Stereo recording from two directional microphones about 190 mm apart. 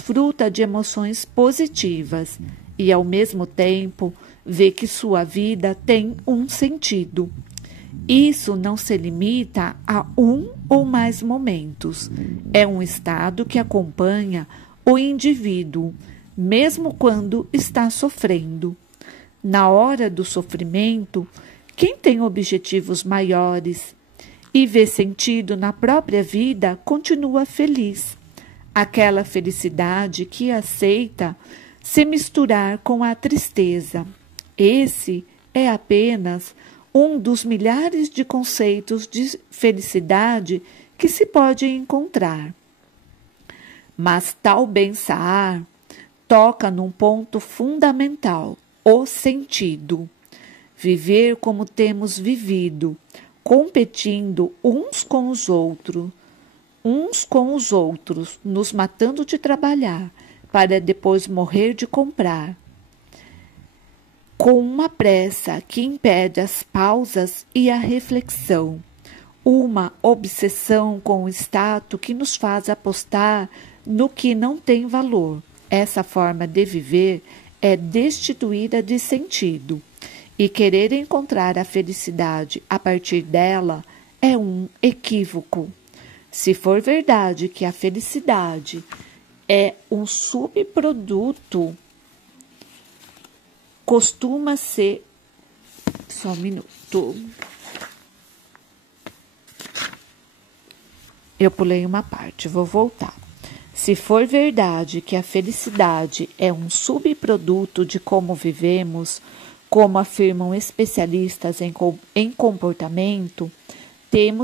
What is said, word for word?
desfruta de emoções positivas e, ao mesmo tempo, vê que sua vida tem um sentido. Isso não se limita a um ou mais momentos. É um estado que acompanha o indivíduo, mesmo quando está sofrendo. Na hora do sofrimento, quem tem objetivos maiores e vê sentido na própria vida continua feliz. Aquela felicidade que aceita se misturar com a tristeza. Esse é apenas um dos milhares de conceitos de felicidade que se pode encontrar. Mas tal Ben-Sahar toca num ponto fundamental, o sentido. Viver como temos vivido, competindo uns com os outros, uns com os outros, nos matando de trabalhar, para depois morrer de comprar, com uma pressa que impede as pausas e a reflexão, uma obsessão com o status que nos faz apostar no que não tem valor. Essa forma de viver é destituída de sentido, e querer encontrar a felicidade a partir dela é um equívoco. Se for verdade que a felicidade é um subproduto, costuma ser... Só um minuto. Eu pulei uma parte, vou voltar. Se for verdade que a felicidade é um subproduto de como vivemos, como afirmam especialistas em, em comportamento, temos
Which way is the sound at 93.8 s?
30° right (ahead or behind).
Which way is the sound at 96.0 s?
40° right (ahead or behind).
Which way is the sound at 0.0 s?
40° right (ahead or behind).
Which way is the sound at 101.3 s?
45° right (ahead or behind).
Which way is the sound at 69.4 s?
40° right (ahead or behind).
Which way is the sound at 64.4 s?
45° right (ahead or behind).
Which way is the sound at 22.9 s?
45° right (ahead or behind).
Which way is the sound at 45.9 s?
45° right (ahead or behind).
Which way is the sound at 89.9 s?
25° right (ahead or behind).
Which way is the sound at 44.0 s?
45° right (ahead or behind).